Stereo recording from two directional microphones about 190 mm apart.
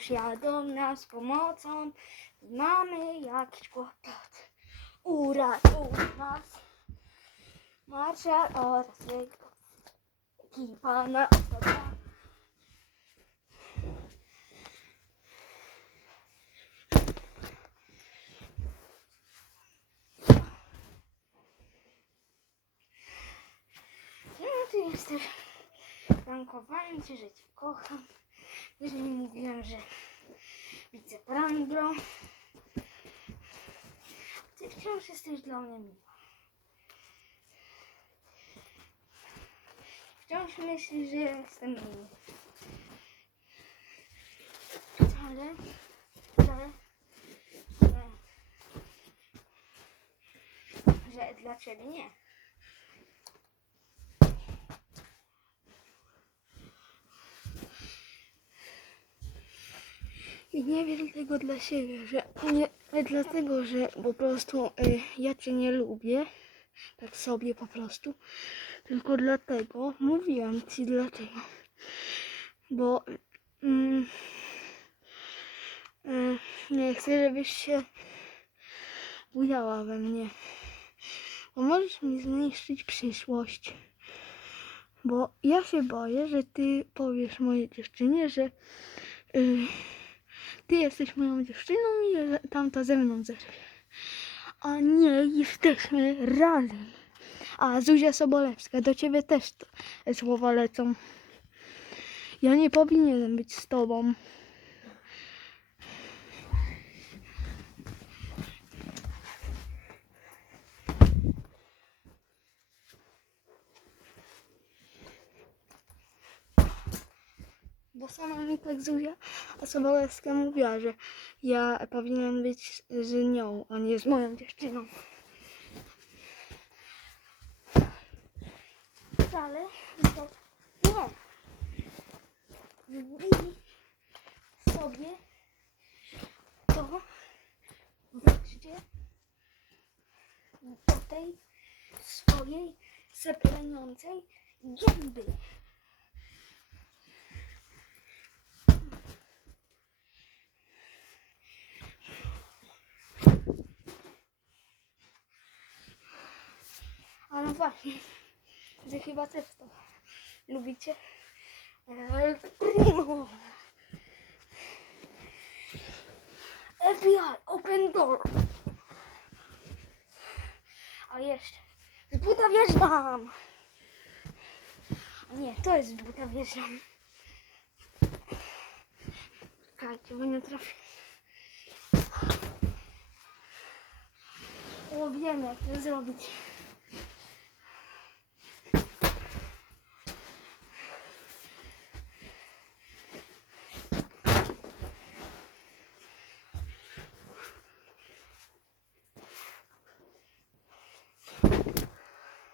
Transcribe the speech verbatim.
Przyjadą nas z pomocą, mamy jakiś kłopot. Uratuj nas Marszał oraz jego ekipa na osoba. No ty jesteś prankowałem cię, że cię kocham. Jeżeli mówiłem, że widzę pranglo, ty wciąż jesteś dla mnie miła. Wciąż myślisz, że jestem miły. Ale, ale, że, że dla ciebie nie. I nie wiem tego dla siebie, że nie dlatego, że po prostu y, ja cię nie lubię, tak sobie po prostu, tylko dlatego, mówiłam ci dlatego, bo y, y, nie chcę, żebyś się bujała we mnie, bo możesz mi zniszczyć przyszłość, bo ja się boję, że ty powiesz mojej dziewczynie, że y, ty jesteś moją dziewczyną i że tamta ze mną zerwie. A nie, jesteśmy razem. A Zuzia Sobolewska, do ciebie też to słowa lecą. Ja nie powinienem być z tobą. Bo sama mi tak Zuzia Sobolewska mówiła, że ja powinienem być z nią, a nie z moją dziewczyną. Ale to nie. Wbij sobie to wreszcie do tej swojej zapleniącej gęby. A no właśnie, że chyba też to lubicie. El Primo! F B I, open door! A jeszcze, z buta wjeżdżam! Nie, to jest z buta wjeżdżam. Czekajcie, bo nie trafię. O, wiem jak to zrobić.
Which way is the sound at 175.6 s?
35° left (ahead or behind).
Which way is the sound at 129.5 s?
50° left (ahead or behind).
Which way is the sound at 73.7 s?
40° left (ahead or behind).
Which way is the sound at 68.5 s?
10° left (ahead or behind).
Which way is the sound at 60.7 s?
45° left (ahead or behind).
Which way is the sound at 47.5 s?
60° left (ahead or behind).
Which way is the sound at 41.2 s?
55° left (ahead or behind).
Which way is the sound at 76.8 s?
5° right (ahead or behind).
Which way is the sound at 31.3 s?
50° left (ahead or behind).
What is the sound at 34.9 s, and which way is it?
A woman's voice, 55° left (ahead or behind).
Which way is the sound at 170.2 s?
45° left (ahead or behind).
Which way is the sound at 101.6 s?
35° left (ahead or behind).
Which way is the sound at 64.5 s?
40° left (ahead or behind).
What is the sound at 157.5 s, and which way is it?
Speech, 45° left (ahead or behind).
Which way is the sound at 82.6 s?
10° right (ahead or behind).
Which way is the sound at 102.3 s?
25° left (ahead or behind).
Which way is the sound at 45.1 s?
45° left (ahead or behind).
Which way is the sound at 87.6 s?
10° right (ahead or behind).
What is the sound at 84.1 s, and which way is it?
Gasp, 10° left (ahead or behind).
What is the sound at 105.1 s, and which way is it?
Gasp, 25° left (ahead or behind).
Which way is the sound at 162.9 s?
15° left (ahead or behind).